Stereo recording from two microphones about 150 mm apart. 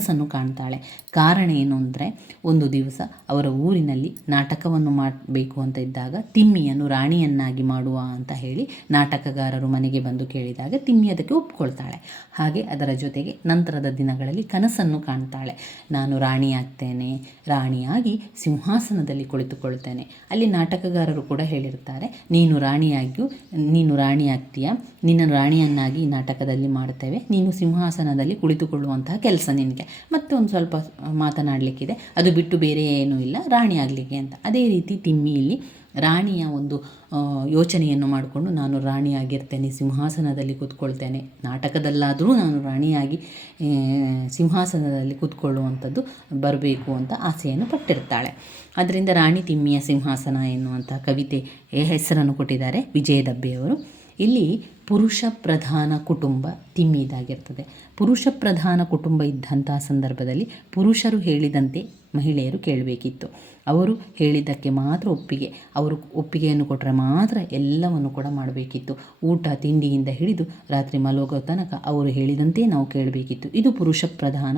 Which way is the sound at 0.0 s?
20° right (ahead or behind).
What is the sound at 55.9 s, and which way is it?
Speech, 20° right (ahead or behind).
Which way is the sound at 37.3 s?
15° right (ahead or behind).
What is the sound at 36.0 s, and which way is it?
Speech, 20° right (ahead or behind).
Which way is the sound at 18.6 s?
15° right (ahead or behind).